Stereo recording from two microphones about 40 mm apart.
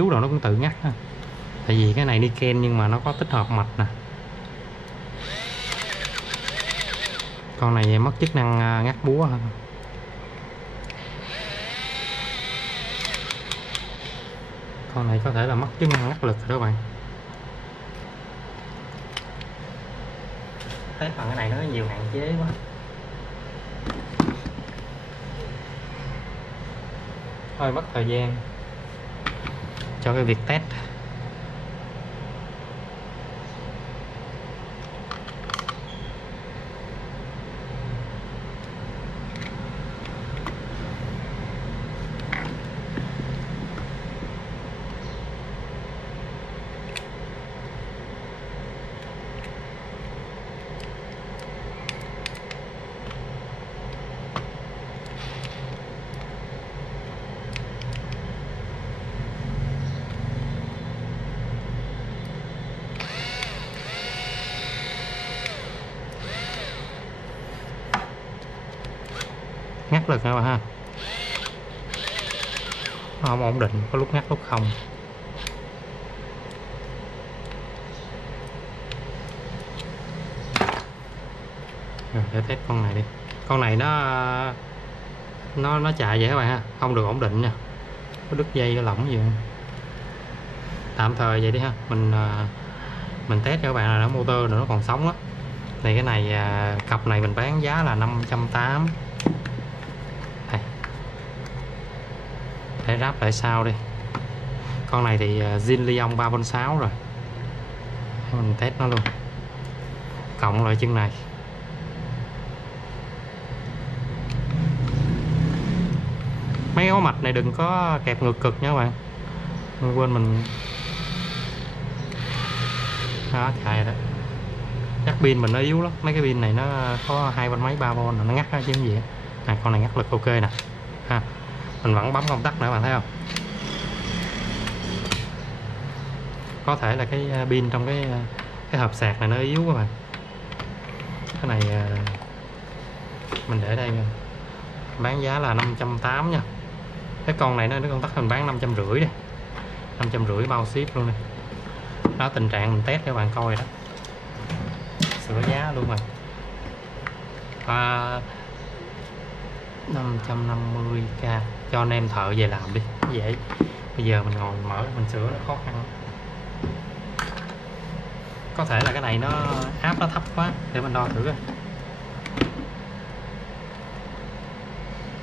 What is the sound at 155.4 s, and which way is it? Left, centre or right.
Speech, centre.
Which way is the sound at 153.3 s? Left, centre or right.
Left.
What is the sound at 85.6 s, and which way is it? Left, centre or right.
Speech, centre.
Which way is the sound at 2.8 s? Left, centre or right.
Left.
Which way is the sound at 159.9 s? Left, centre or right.
Centre.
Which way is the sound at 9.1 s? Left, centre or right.
Left.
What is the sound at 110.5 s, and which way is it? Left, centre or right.
Speech, left.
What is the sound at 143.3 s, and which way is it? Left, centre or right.
Speech, left.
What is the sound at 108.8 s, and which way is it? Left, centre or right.
Speech, left.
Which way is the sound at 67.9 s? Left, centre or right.
Centre.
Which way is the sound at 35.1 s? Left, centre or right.
Left.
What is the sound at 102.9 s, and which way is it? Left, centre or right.
Speech, centre.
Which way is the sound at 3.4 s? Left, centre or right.
Left.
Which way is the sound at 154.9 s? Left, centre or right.
Centre.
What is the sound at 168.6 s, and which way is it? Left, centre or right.
Speech, centre.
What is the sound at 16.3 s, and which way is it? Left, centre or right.
Speech, centre.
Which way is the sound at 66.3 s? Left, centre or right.
Left.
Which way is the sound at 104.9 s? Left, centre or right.
Centre.